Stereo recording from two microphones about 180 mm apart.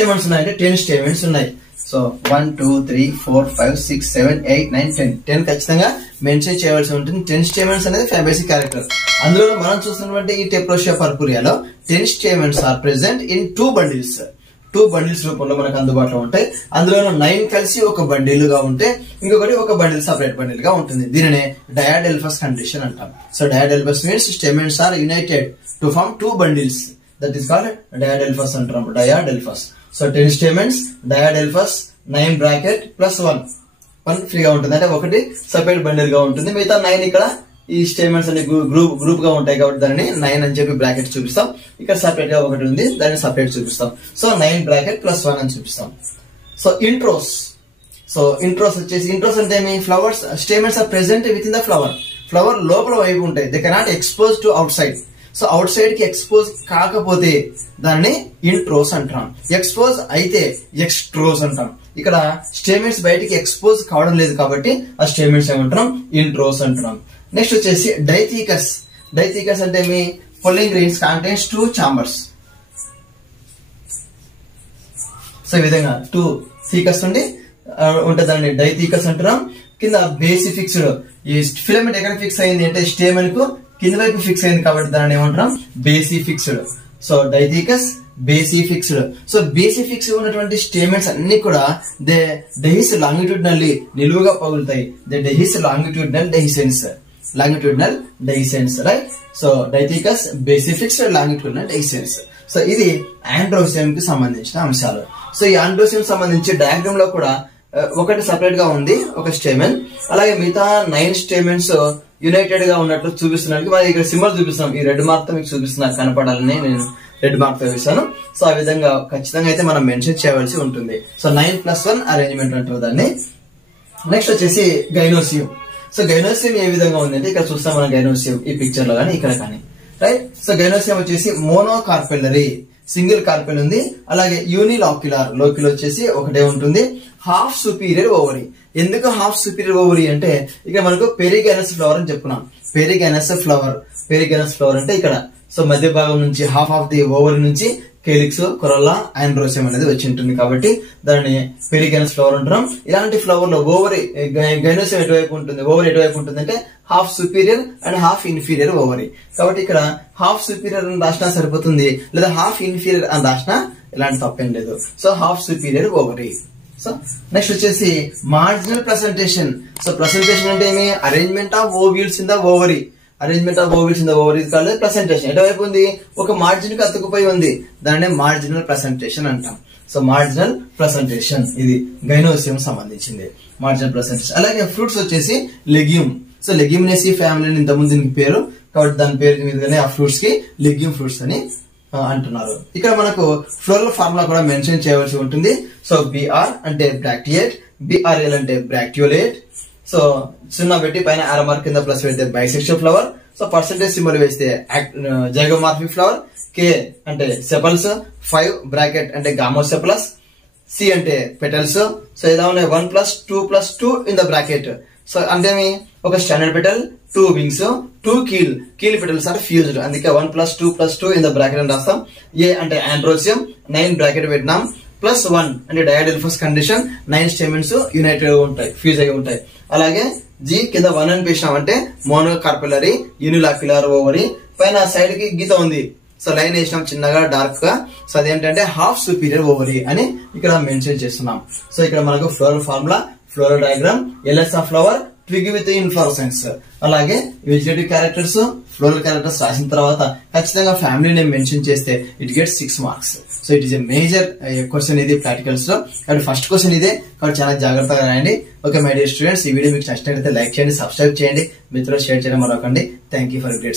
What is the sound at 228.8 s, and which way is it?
Speech, 5° left (ahead or behind).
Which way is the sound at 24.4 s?
25° left (ahead or behind).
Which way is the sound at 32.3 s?
15° left (ahead or behind).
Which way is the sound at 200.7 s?
5° left (ahead or behind).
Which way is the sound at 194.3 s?
25° left (ahead or behind).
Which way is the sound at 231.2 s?
Centre (ahead or behind).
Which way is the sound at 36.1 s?
Centre (ahead or behind).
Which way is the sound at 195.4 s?
5° left (ahead or behind).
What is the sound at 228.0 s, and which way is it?
Speech, 15° left (ahead or behind).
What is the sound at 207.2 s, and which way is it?
Speech, centre (ahead or behind).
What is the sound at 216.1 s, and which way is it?
Speech, 5° left (ahead or behind).